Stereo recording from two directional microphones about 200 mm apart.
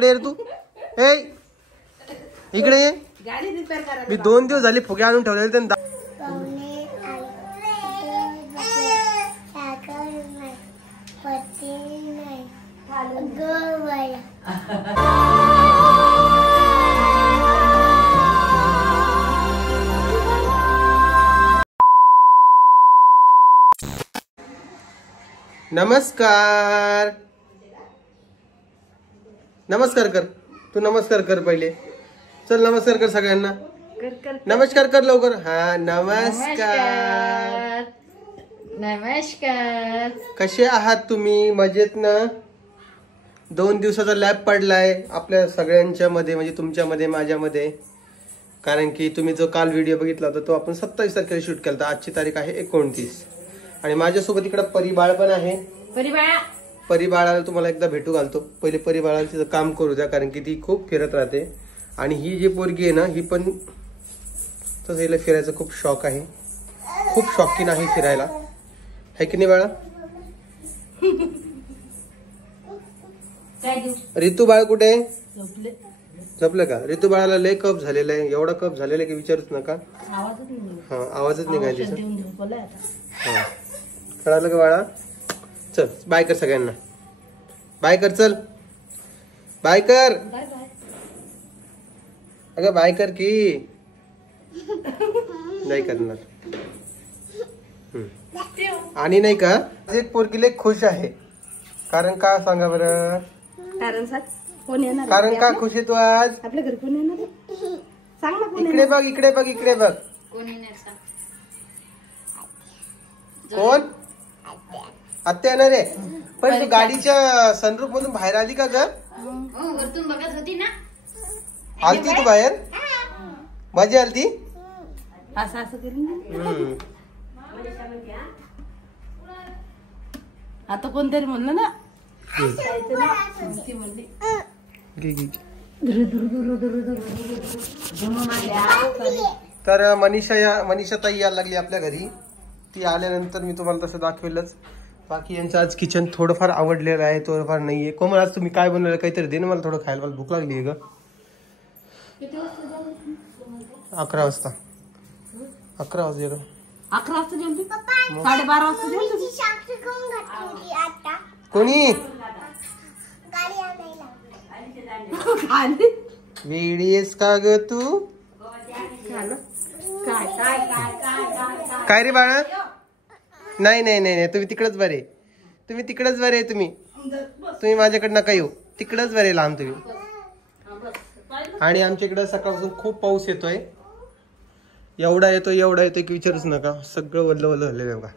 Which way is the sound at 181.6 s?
30° right (ahead or behind).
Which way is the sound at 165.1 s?
Centre (ahead or behind).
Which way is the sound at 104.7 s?
Centre (ahead or behind).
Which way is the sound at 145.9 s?
25° right (ahead or behind).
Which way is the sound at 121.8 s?
Centre (ahead or behind).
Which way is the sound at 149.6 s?
25° right (ahead or behind).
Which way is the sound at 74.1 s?
Centre (ahead or behind).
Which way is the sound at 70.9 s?
30° left (ahead or behind).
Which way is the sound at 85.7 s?
Centre (ahead or behind).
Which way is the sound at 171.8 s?
10° right (ahead or behind).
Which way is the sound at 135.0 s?
45° right (ahead or behind).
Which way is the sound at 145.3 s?
50° right (ahead or behind).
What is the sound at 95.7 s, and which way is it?
Speech, centre (ahead or behind).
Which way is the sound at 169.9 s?
Centre (ahead or behind).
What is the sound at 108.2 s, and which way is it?
Speech, 10° right (ahead or behind).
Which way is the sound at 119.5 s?
50° right (ahead or behind).